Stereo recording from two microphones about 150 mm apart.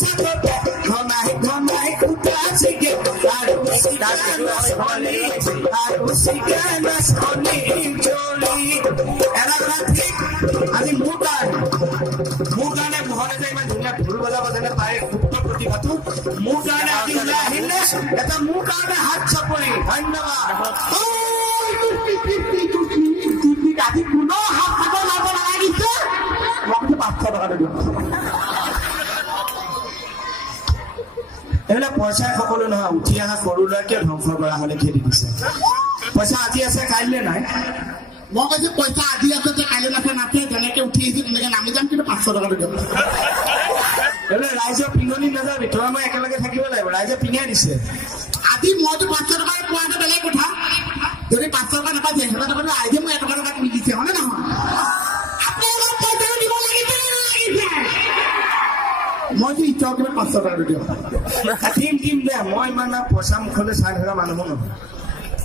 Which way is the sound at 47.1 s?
25° right (ahead or behind).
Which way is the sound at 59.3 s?
25° right (ahead or behind).